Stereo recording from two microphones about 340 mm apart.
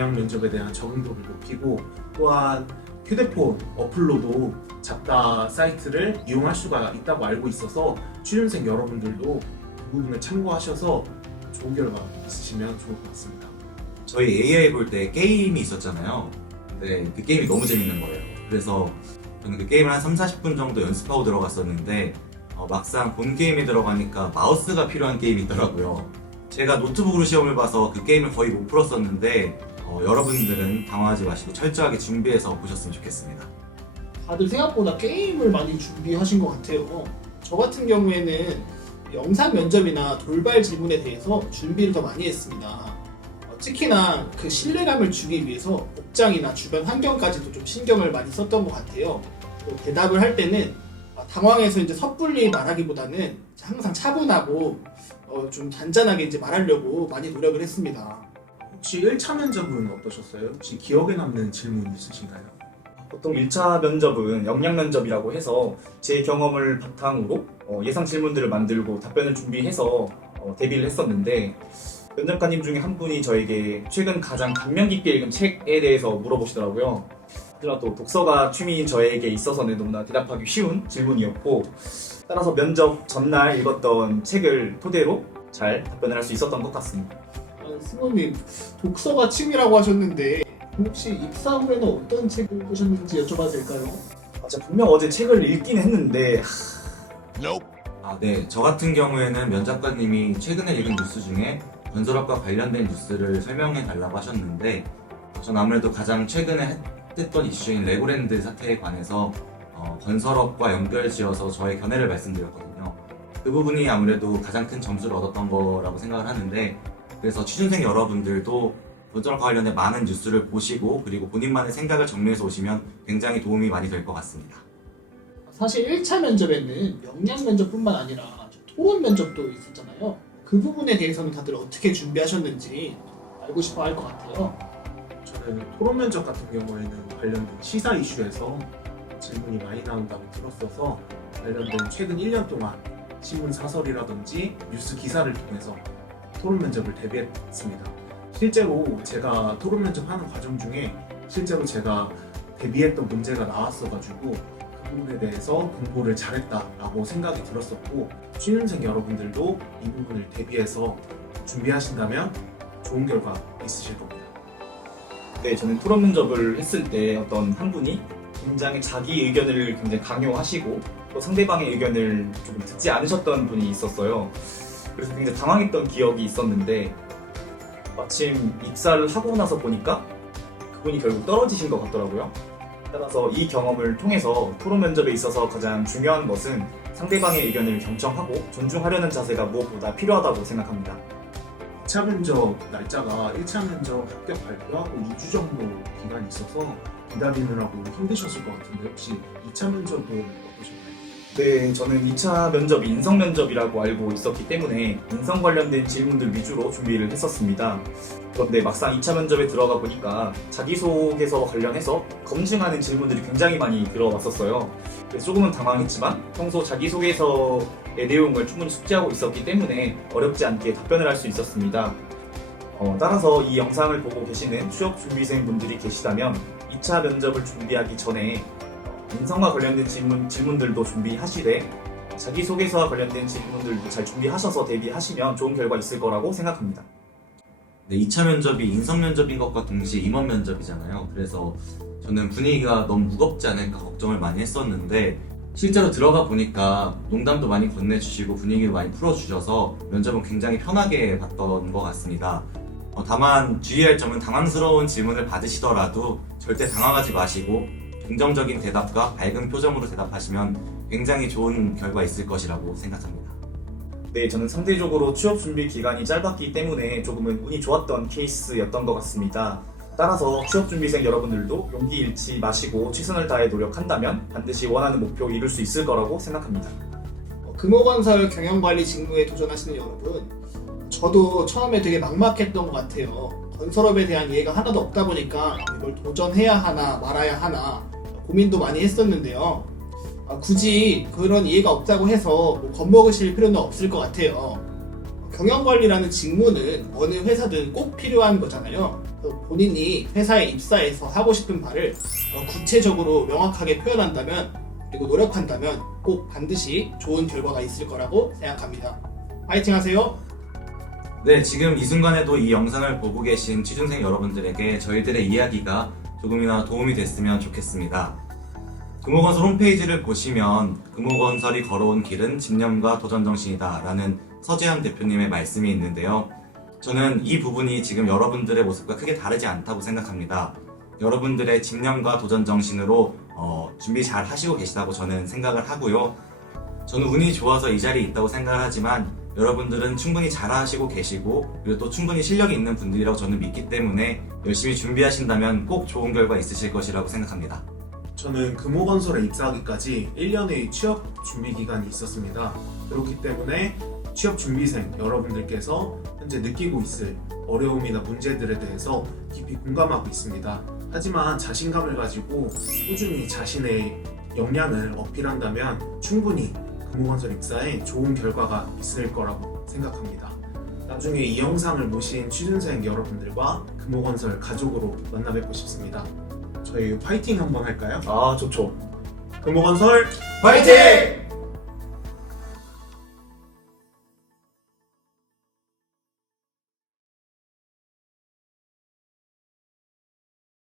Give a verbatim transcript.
면접에 대한 적응도를 높이고, 또한 휴대폰 어플로도 잡다 사이트를 이용할 수가 있다고 알고 있어서 취준생 여러분들도 그 부분을 참고하셔서 좋은 결과 있으시면 좋을 것 같습니다. 저희 에이아이 볼 때 게임이 있었잖아요. 근데 그 게임이 너무 재밌는 거예요. 그래서 저는 그 게임을 한 삼사십 분 정도 연습하고 들어갔었는데 어, 막상 본 게임에 들어가니까 마우스가 필요한 게임이 있더라고요. 제가 노트북으로 시험을 봐서 그 게임을 거의 못 풀었었는데 어, 여러분들은 당황하지 마시고 철저하게 준비해서 보셨으면 좋겠습니다. 다들 생각보다 게임을 많이 준비하신 것 같아요. 저 같은 경우에는 영상 면접이나 돌발 질문에 대해서 준비를 더 많이 했습니다. 어, 특히나 그 신뢰감을 주기 위해서 복장이나 주변 환경까지도 좀 신경을 많이 썼던 것 같아요. 또 대답을 할 때는 당황해서 이제 섣불리 말하기보다는 항상 차분하고 어, 좀 잔잔하게 이제 말하려고 많이 노력을 했습니다. 혹시 일 차 면접은 어떠셨어요? 혹시 기억에 남는 질문 있으신가요? 보통 일 차 면접은 역량 면접이라고 해서 제 경험을 바탕으로 어, 예상 질문들을 만들고 답변을 준비해서 어, 대비를 했었는데, 면접관님 중에 한 분이 저에게 최근 가장 감명 깊게 읽은 책에 대해서 물어보시더라고요. 하더라도 독서가 취미인 저에게 있어서는 너무나 대답하기 쉬운 질문이었고, 따라서 면접 전날 읽었던 책을 토대로 잘 답변을 할 수 있었던 것 같습니다. 아, 승호님, 독서가 취미라고 하셨는데 혹시 입사 후에는 어떤 책을 보셨는지 여쭤봐도 될까요? 아, 제가 분명 어제 책을 읽긴 했는데 nope. 아, 네. 저 같은 경우에는 면접관님이 최근에 읽은 뉴스 중에 건설업과 관련된 뉴스를 설명해 달라고 하셨는데, 전 아무래도 가장 최근에 했던 이슈인 레고랜드 사태에 관해서 어, 건설업과 연결지어서 저의 견해를 말씀드렸거든요. 그 부분이 아무래도 가장 큰 점수를 얻었던 거라고 생각을 하는데, 그래서 취준생 여러분들도 건설업과 관련된 많은 뉴스를 보시고 그리고 본인만의 생각을 정리해서 오시면 굉장히 도움이 많이 될 것 같습니다. 사실 일 차 면접에는 역량 면접뿐만 아니라 토론 면접도 있었잖아요. 그 부분에 대해서는 다들 어떻게 준비하셨는지 알고 싶어 할 것 같아요. 저는 토론 면접 같은 경우에는 관련된 시사 이슈에서 질문이 많이 나온다고 들었어서 관련된 최근 일 년 동안 신문 사설이라든지 뉴스 기사를 통해서 토론 면접을 대비했습니다. 실제로 제가 토론 면접하는 과정 중에 실제로 제가 대비했던 문제가 나왔어가지고 그 부분에 대해서 공부를 잘했다라고 생각이 들었었고, 취준생 여러분들도 이 부분을 대비해서 준비하신다면 좋은 결과 있으실 겁니다. 네, 저는 토론 면접을 했을 때 어떤 한 분이 굉장히 자기 의견을 굉장히 강요하시고 또 상대방의 의견을 조금 듣지 않으셨던 분이 있었어요. 그래서 굉장히 당황했던 기억이 있었는데, 마침 입사를 하고 나서 보니까 그분이 결국 떨어지신 것 같더라고요. 따라서 이 경험을 통해서 토론 면접에 있어서 가장 중요한 것은 상대방의 의견을 경청하고 존중하려는 자세가 무엇보다 필요하다고 생각합니다. 이 차 면접 날짜가 일 차 면접 합격 발표하고 이 주 정도 기간이 있어서 기다리느라고 힘드셨을 것 같은데, 혹시 이 차 면접은 네, 저는 이 차 면접 인성 면접이라고 알고 있었기 때문에 인성 관련된 질문들 위주로 준비를 했었습니다. 그런데 막상 이 차 면접에 들어가 보니까 자기소개서 관련해서 검증하는 질문들이 굉장히 많이 들어왔었어요. 그래서 조금은 당황했지만 평소 자기소개서의 내용을 충분히 숙지하고 있었기 때문에 어렵지 않게 답변을 할 수 있었습니다. 어, 따라서 이 영상을 보고 계시는 취업준비생분들이 계시다면 이 차 면접을 준비하기 전에 인성과 관련된 질문, 질문들도 준비하시되 자기소개서와 관련된 질문들도 잘 준비하셔서 대비하시면 좋은 결과 있을 거라고 생각합니다. 네, 이 차 면접이 인성 면접인 것과 동시에 임원 면접이잖아요. 그래서 저는 분위기가 너무 무겁지 않을까 걱정을 많이 했었는데 실제로 들어가 보니까 농담도 많이 건네주시고 분위기를 많이 풀어주셔서 면접은 굉장히 편하게 봤던 것 같습니다. 어, 다만 주의할 점은 당황스러운 질문을 받으시더라도 절대 당황하지 마시고 긍정적인 대답과 밝은 표정으로 대답하시면 굉장히 좋은 결과 있을 것이라고 생각합니다. 네, 저는 상대적으로 취업 준비 기간이 짧았기 때문에 조금은 운이 좋았던 케이스였던 것 같습니다. 따라서 취업 준비생 여러분들도 용기 잃지 마시고 최선을 다해 노력한다면 반드시 원하는 목표 이룰 수 있을 거라고 생각합니다. 금호건설 경영관리 직무에 도전하시는 여러분, 저도 처음에 되게 막막했던 것 같아요. 건설업에 대한 이해가 하나도 없다 보니까 이걸 도전해야 하나 말아야 하나 고민도 많이 했었는데요. 아, 굳이 그런 이해가 없다고 해서 뭐 겁먹으실 필요는 없을 것 같아요. 경영관리라는 직무는 어느 회사든 꼭 필요한 거잖아요. 본인이 회사에 입사해서 하고 싶은 바를 구체적으로 명확하게 표현한다면 그리고 노력한다면 꼭 반드시 좋은 결과가 있을 거라고 생각합니다. 파이팅 하세요! 네, 지금 이 순간에도 이 영상을 보고 계신 취준생 여러분들에게 저희들의 이야기가 조금이나 도움이 됐으면 좋겠습니다. 금호건설 홈페이지를 보시면 금호건설이 걸어온 길은 집념과 도전정신이다 라는 서재현 대표님의 말씀이 있는데요. 저는 이 부분이 지금 여러분들의 모습과 크게 다르지 않다고 생각합니다. 여러분들의 집념과 도전정신으로 어, 준비 잘 하시고 계시다고 저는 생각을 하고요. 저는 운이 좋아서 이 자리에 있다고 생각을 하지만 여러분들은 충분히 잘하시고 계시고 그리고 또 충분히 실력이 있는 분들이라고 저는 믿기 때문에 열심히 준비하신다면 꼭 좋은 결과 있으실 것이라고 생각합니다. 저는 금호건설에 입사하기까지 일 년의 취업 준비 기간이 있었습니다. 그렇기 때문에 취업 준비생 여러분들께서 현재 느끼고 있을 어려움이나 문제들에 대해서 깊이 공감하고 있습니다. 하지만 자신감을 가지고 꾸준히 자신의 역량을 어필한다면 충분히 금호건설 입사에 좋은 결과가 있을 거라고 생각합니다. 나중에 이 영상을 보신 취준생 여러분들과 금호건설 가족으로 만나 뵙고 싶습니다. 저희 파이팅 한번 할까요? 아, 좋죠. 금호건설 파이팅!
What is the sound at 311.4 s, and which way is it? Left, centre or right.
A man's voice, left.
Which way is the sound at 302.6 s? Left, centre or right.
Left.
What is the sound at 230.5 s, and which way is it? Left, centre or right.
Speech, centre.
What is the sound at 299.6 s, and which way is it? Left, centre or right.
Speech, left.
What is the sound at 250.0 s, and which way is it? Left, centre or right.
Speech, left.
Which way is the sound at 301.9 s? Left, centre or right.
Centre.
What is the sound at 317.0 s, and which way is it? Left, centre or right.
A man's voice, left.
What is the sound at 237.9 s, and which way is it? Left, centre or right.
Speech, left.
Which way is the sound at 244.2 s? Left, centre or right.
Left.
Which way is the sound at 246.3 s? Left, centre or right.
Left.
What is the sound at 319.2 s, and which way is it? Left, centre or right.
A man's voice, left.